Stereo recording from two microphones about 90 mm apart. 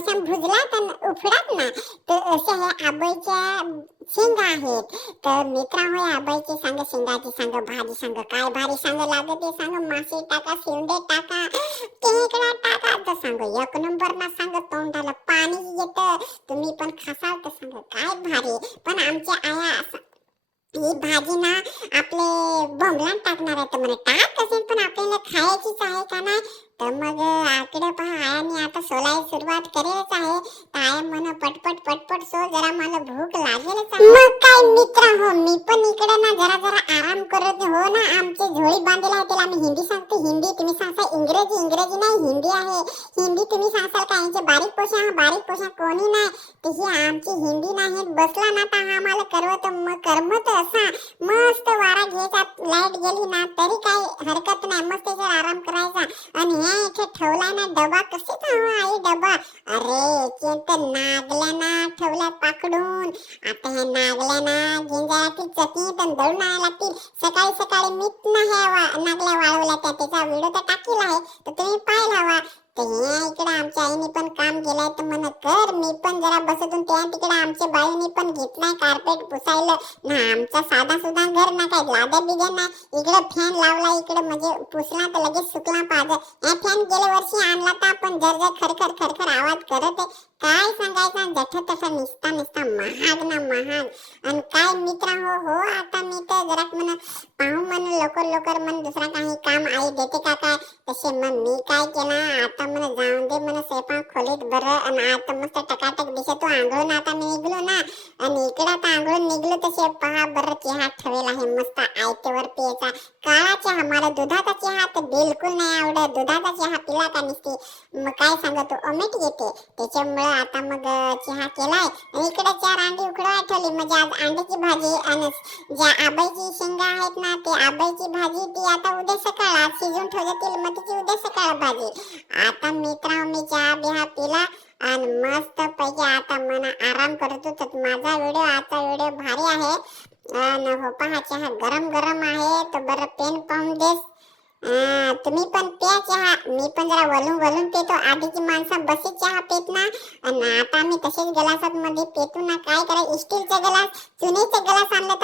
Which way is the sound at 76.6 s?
45° right (ahead or behind).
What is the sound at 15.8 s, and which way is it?
A child's voice, 5° right (ahead or behind).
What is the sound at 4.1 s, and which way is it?
A child's voice, 10° right (ahead or behind).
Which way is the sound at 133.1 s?
Centre (ahead or behind).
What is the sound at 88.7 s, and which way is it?
Speech, centre (ahead or behind).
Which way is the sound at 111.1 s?
Centre (ahead or behind).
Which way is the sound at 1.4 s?
Centre (ahead or behind).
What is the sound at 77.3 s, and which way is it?
Speech, centre (ahead or behind).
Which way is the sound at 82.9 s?
45° right (ahead or behind).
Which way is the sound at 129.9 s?
Centre (ahead or behind).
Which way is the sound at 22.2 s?
Centre (ahead or behind).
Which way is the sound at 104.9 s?
5° left (ahead or behind).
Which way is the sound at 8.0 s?
Centre (ahead or behind).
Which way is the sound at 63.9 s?
5° right (ahead or behind).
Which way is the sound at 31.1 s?
5° right (ahead or behind).